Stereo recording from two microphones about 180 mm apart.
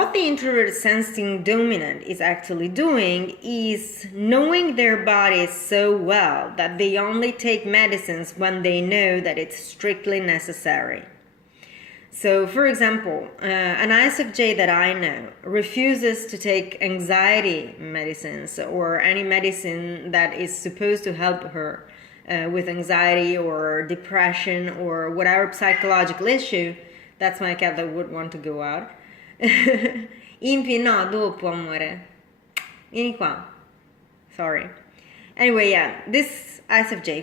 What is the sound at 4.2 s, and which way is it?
Speech, 35° right (ahead or behind).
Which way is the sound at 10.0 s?
30° right (ahead or behind).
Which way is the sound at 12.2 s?
30° right (ahead or behind).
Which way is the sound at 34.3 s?
30° right (ahead or behind).